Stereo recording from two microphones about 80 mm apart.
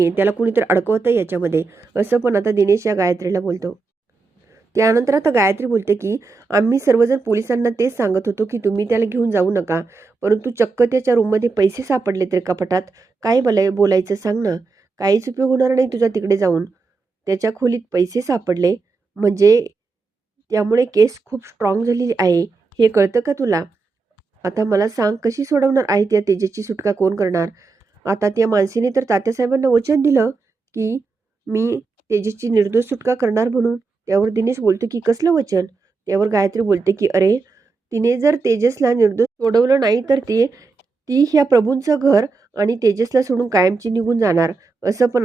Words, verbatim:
त्याला कुणीतरी अडकवतं याच्यामध्ये, असं पण आता दिनेश या गायत्रीला बोलतो. त्यानंतर आता गायत्री बोलते की आम्ही सर्वजण पोलिसांना तेच सांगत होतो की तुम्ही त्याला घेऊन जाऊ नका, परंतु चक्क त्याच्या रूममध्ये पैसे सापडले तरी कपाटात. काय बोलाय बोलायचं सांग ना, काहीच उपयोग होणार नाही तुझा तिकडे जाऊन. त्याच्या खोलीत पैसे सापडले म्हणजे त्यामुळे केस खूप स्ट्रॉंग झालेली आहे, हे कळतं का तुला? आता मला सांग कशी सोडवणार आहे त्या तेजसची सुटका कोण करणार? आता त्या माणसाने तर तात्यासाहेबांना वचन दिलं की मी तेजसची निर्दोष सुटका करणार म्हणून. त्यावर दिनेश बोलतो की कसलं वचन? त्यावर गायत्री बोलते की अरे तिने जर तेजसला निर्दोष सोडवलं नाही तर ते ती ह्या प्रभूंचं घर आणि तेजसला सोडून कायमची निघून जाणार, असं पण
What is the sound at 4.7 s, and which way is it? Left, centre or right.
Speech, right.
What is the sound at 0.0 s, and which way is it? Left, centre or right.
Speech, right.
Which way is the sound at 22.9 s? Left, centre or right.
Right.